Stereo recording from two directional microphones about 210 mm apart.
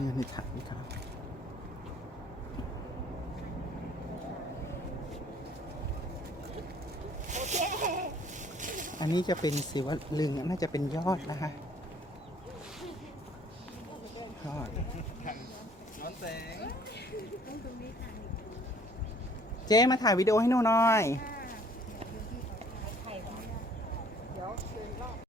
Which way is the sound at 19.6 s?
20° left (ahead or behind).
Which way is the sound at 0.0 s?
15° left (ahead or behind).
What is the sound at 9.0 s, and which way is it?
Speech, 20° left (ahead or behind).